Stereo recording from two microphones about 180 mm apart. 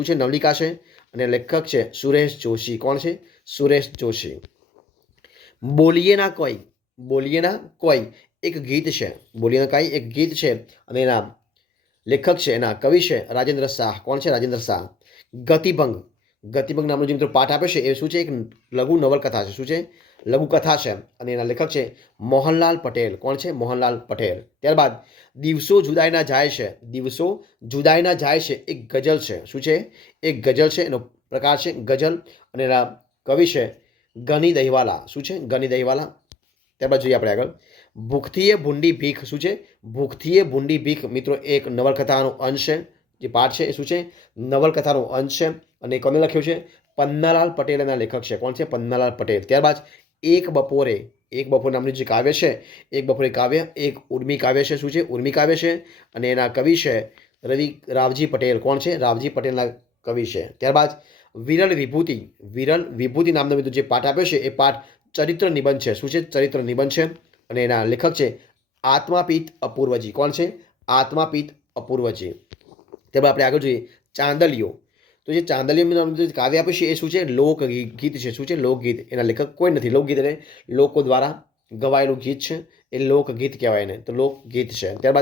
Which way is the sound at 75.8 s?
50° left (ahead or behind).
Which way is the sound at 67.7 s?
25° left (ahead or behind).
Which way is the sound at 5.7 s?
65° left (ahead or behind).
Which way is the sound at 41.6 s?
60° left (ahead or behind).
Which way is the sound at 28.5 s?
55° left (ahead or behind).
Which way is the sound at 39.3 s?
40° left (ahead or behind).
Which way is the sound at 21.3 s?
25° left (ahead or behind).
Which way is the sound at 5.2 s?
65° left (ahead or behind).